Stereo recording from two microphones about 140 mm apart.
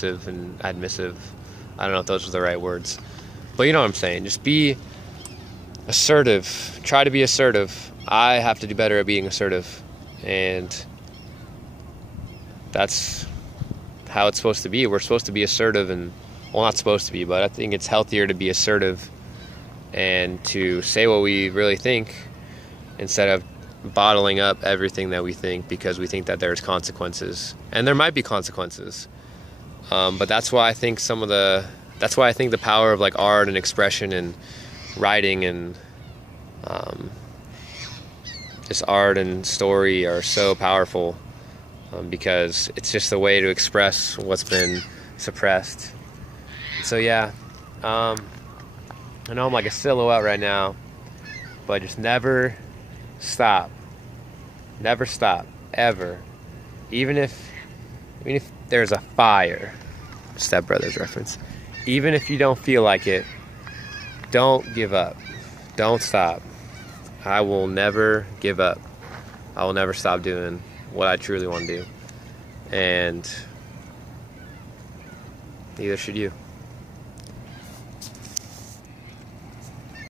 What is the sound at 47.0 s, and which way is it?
Speech, 20° left (ahead or behind).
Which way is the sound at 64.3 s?
15° left (ahead or behind).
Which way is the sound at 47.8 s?
5° left (ahead or behind).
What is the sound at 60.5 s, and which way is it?
Speech, 10° left (ahead or behind).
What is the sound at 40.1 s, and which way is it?
Speech, centre (ahead or behind).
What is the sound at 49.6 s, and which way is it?
Speech, 5° right (ahead or behind).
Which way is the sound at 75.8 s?
Centre (ahead or behind).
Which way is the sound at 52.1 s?
5° left (ahead or behind).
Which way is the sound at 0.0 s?
10° right (ahead or behind).